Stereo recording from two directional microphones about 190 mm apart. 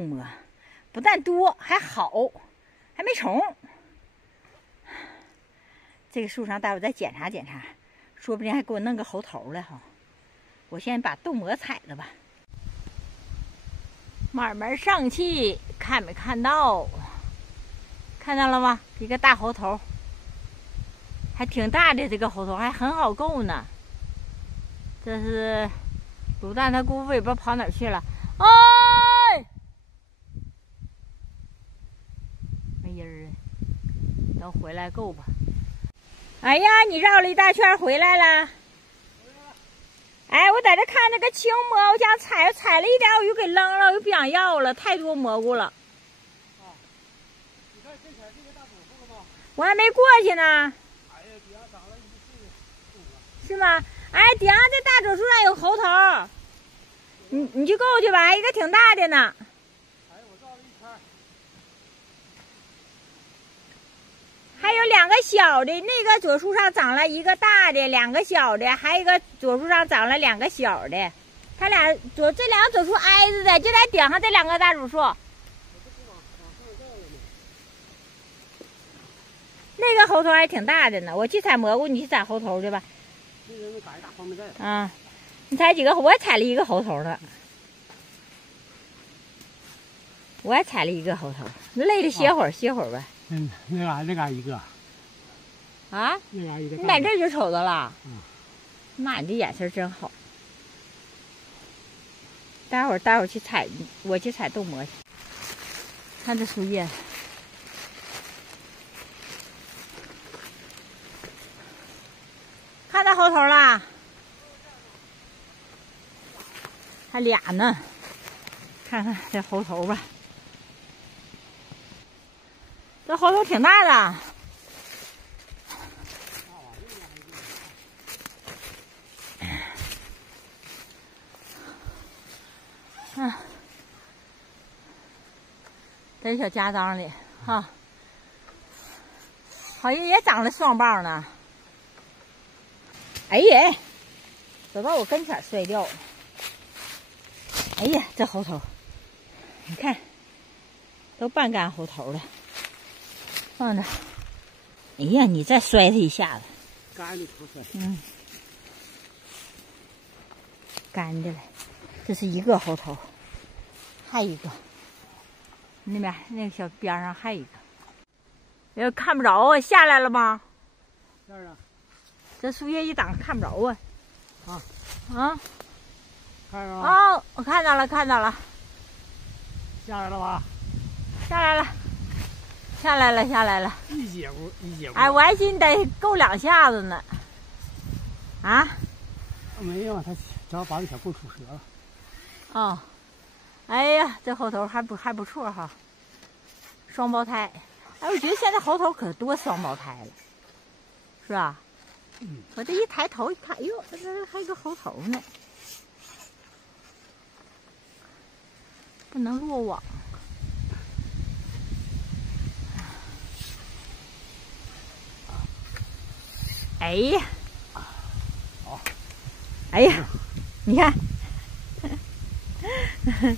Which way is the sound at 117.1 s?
20° right (ahead or behind).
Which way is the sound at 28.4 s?
20° right (ahead or behind).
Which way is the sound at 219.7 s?
10° right (ahead or behind).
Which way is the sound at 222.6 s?
5° right (ahead or behind).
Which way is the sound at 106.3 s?
15° right (ahead or behind).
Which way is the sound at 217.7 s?
15° right (ahead or behind).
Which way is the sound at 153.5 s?
15° right (ahead or behind).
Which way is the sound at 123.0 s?
5° right (ahead or behind).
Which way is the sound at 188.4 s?
15° right (ahead or behind).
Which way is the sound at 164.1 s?
20° right (ahead or behind).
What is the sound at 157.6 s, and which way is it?
Speech, 45° left (ahead or behind).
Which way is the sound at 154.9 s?
30° right (ahead or behind).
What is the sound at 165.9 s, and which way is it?
Speech, 10° right (ahead or behind).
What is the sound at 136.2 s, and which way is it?
A woman's voice, 15° right (ahead or behind).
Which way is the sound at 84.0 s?
5° right (ahead or behind).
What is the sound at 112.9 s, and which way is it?
Speech, 15° right (ahead or behind).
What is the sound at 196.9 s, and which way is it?
Speech, 15° right (ahead or behind).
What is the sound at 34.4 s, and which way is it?
Speech, 5° right (ahead or behind).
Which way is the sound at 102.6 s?
5° left (ahead or behind).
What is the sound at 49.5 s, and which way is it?
A woman's voice, 5° right (ahead or behind).